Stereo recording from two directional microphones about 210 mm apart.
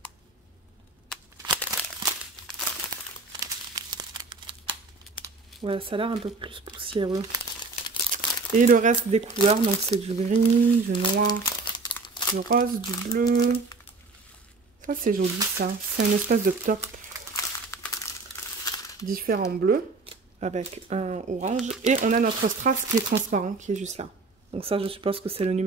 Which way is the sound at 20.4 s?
30° right (ahead or behind).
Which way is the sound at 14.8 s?
40° right (ahead or behind).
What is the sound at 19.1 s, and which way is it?
Speech, 45° right (ahead or behind).